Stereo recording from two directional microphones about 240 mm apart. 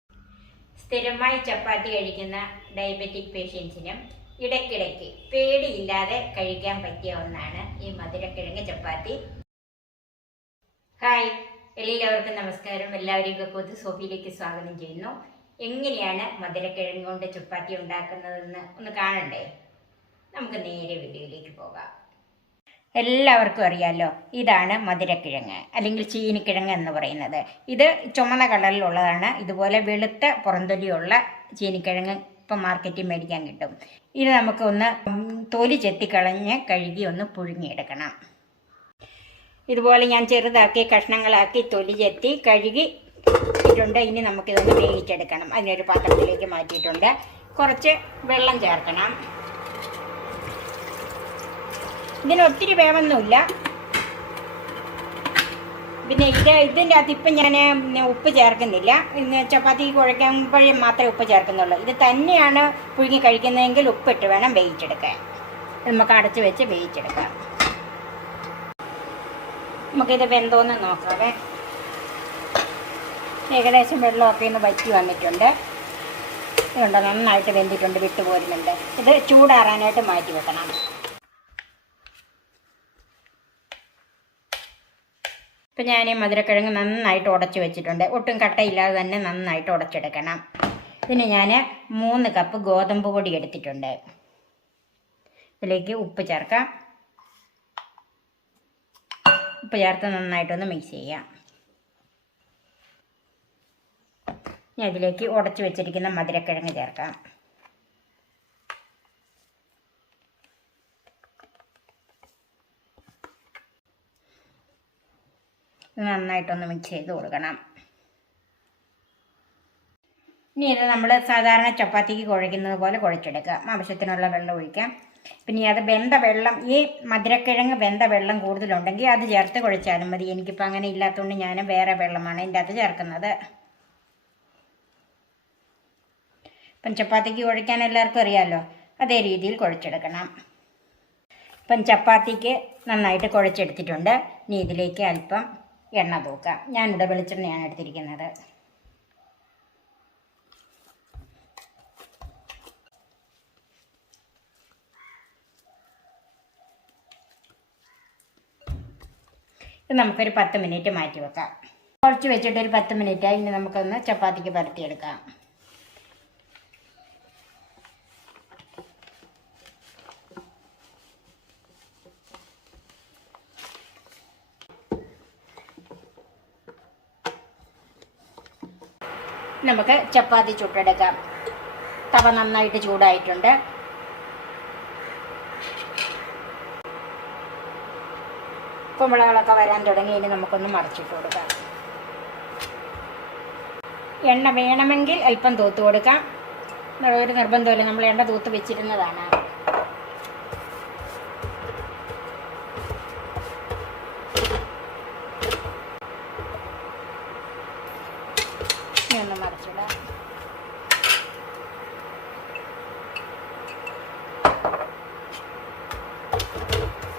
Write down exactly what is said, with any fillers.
സ്ഥിരമായി ചപ്പാത്തി കഴിക്കുന്ന ഡയബറ്റിക് പേഷ്യൻസിനും ഇടയ്ക്കിടയ്ക്ക് പേടിയില്ലാതെ കഴിക്കാൻ പറ്റിയ ഒന്നാണ് ഈ മധുരക്കിഴങ്ങ് ചപ്പാത്തി. ഹായ്, എല്ലാവർക്കും നമസ്കാരം. എല്ലാവരെയും കക്കൂത്ത് സോഫിയിലേക്ക് സ്വാഗതം ചെയ്യുന്നു. എങ്ങനെയാണ് മധുരക്കിഴങ്ങ് കൊണ്ട് ചപ്പാത്തി ഉണ്ടാക്കുന്നതെന്ന് ഒന്ന് കാണണ്ടേ? നമുക്ക് നേരെ വീഡിയോയിലേക്ക് പോകാം. എല്ലാവർക്കും അറിയാമല്ലോ, ഇതാണ് മധുരക്കിഴങ്ങ് അല്ലെങ്കിൽ ചീനിക്കിഴങ്ങ് എന്ന് പറയുന്നത്. ഇത് ചുമന്ന കളറിലുള്ളതാണ്. ഇതുപോലെ വെളുത്ത പുറന്തൊലിയുള്ള ചീനിക്കിഴങ്ങ് ഇപ്പം മാർക്കറ്റിൽ മേടിക്കാൻ കിട്ടും. ഇത് നമുക്ക് ഒന്ന് തൊലി ചെത്തിക്കളഞ്ഞ് കഴുകി ഒന്ന് പുഴുങ്ങിയെടുക്കണം. ഇതുപോലെ ഞാൻ ചെറുതാക്കി കഷ്ണങ്ങളാക്കി തൊലി ചെത്തി കഴുകി ഇട്ടുണ്ട്. ഇനി നമുക്കിതൊന്ന് വേവിച്ചെടുക്കണം. അതിനൊരു പാത്രത്തിലേക്ക് മാറ്റിയിട്ടുണ്ട്. കുറച്ച് വെള്ളം ചേർക്കണം. ഇതിന് ഒത്തിരി വേവൊന്നുമില്ല. പിന്നെ ഇത് ഇതിൻ്റെ അകത്ത് ഇപ്പം ഞാൻ ഉപ്പ് ചേർക്കുന്നില്ല. ചപ്പാത്തി കുഴക്കുമ്പോഴേ മാത്രമേ ഉപ്പ് ചേർക്കുന്നുള്ളൂ. ഇത് തന്നെയാണ് പുഴുങ്ങി കഴിക്കുന്നതെങ്കിൽ ഉപ്പിട്ട് വേണം വേവിച്ചെടുക്കാൻ. നമുക്ക് അടച്ച് വെച്ച് വേവിച്ചെടുക്കാം. നമുക്കിത് വെന്തോന്ന് നോക്കാവേ. ഏകദേശം വെള്ളമൊക്കെ ഒന്ന് വറ്റി വന്നിട്ടുണ്ട്. ഇതുണ്ട്, നന്നായിട്ട് വെന്തിട്ടുണ്ട്, വിട്ടുപോരുന്നുണ്ട്. ഇത് ചൂടാറാനായിട്ട് മാറ്റി വെക്കണം. ഇപ്പം ഞാൻ ഈ മധുരക്കിഴങ്ങ് നന്നായിട്ട് ഉടച്ച് വെച്ചിട്ടുണ്ട്. ഒട്ടും കട്ടയില്ലാതെ തന്നെ നന്നായിട്ട് ഉടച്ചെടുക്കണം. ഇതിന് ഞാൻ മൂന്ന് കപ്പ് ഗോതമ്പ് പൊടി എടുത്തിട്ടുണ്ട്. ഇതിലേക്ക് ഉപ്പ് ചേർക്കാം. ഉപ്പ് ചേർത്ത് നന്നായിട്ടൊന്ന് മിക്സ് ചെയ്യാം. ഇനി അതിലേക്ക് ഉടച്ച് വെച്ചിരിക്കുന്ന മധുരക്കിഴങ്ങ് ചേർക്കാം. നന്നായിട്ടൊന്ന് മിക്സ് ചെയ്ത് കൊടുക്കണം. ഇനി ഇത് നമ്മൾ സാധാരണ ചപ്പാത്തിക്ക് കുഴയ്ക്കുന്നത് പോലെ കുഴച്ചെടുക്കുക. ആവശ്യത്തിനുള്ള വെള്ളം ഒഴിക്കാം. പിന്നെ അത് വെന്ത വെള്ളം, ഈ മധുരക്കിഴങ്ങ് വെന്ത വെള്ളം കൂടുതലുണ്ടെങ്കിൽ അത് ചേർത്ത് കുഴച്ചാലും മതി. എനിക്കിപ്പോൾ അങ്ങനെ ഇല്ലാത്തതുകൊണ്ട് ഞാൻ വേറെ വെള്ളമാണ് ഇതിൻ്റെ അകത്ത് ചേർക്കുന്നത്. ഇപ്പം ചപ്പാത്തിക്ക് കുഴയ്ക്കാൻ എല്ലാവർക്കും അറിയാമല്ലോ, അതേ രീതിയിൽ കുഴച്ചെടുക്കണം. ഇപ്പം ചപ്പാത്തിക്ക് നന്നായിട്ട് കുഴച്ചെടുത്തിട്ടുണ്ട്. ഇനി ഇതിലേക്ക് അല്പം എണ്ണ തൂക്കാം. ഞാനിവിടെ വെളിച്ചെണ്ണയാണ് എടുത്തിരിക്കുന്നത്. ഇത് നമുക്കൊരു പത്ത് മിനിറ്റ് മാറ്റി വെക്കാം. കുറച്ച് വെച്ചിട്ട് ഒരു പത്ത് മിനിറ്റായി. ഇനി നമുക്കൊന്ന് ചപ്പാത്തിക്ക് പരത്തിയെടുക്കാം. നമുക്ക് ചപ്പാത്തി ചുട്ടെടുക്കാം. തവ നന്നായിട്ട് ചൂടായിട്ടുണ്ട്. കുമ്പളകളൊക്കെ വരാൻ തുടങ്ങി. ഇനി നമുക്കൊന്ന് മറിച്ചിട്ട് കൊടുക്കാം. എണ്ണ വേണമെങ്കിൽ അല്പം തൂത്ത് കൊടുക്കാം. ഒരു നിർബന്ധമില്ല, നമ്മൾ എണ്ണ തൂത്ത് വെച്ചിരുന്നതാണ്. ഒന്ന് മറിച്ചിടാം.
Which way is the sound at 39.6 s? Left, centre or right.
Right.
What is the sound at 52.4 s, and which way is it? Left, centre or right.
A woman's voice, right.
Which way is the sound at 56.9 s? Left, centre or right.
Right.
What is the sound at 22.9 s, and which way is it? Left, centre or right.
A woman's voice, centre.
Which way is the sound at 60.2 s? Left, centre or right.
Right.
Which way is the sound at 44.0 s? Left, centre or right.
Right.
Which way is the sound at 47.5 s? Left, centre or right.
Right.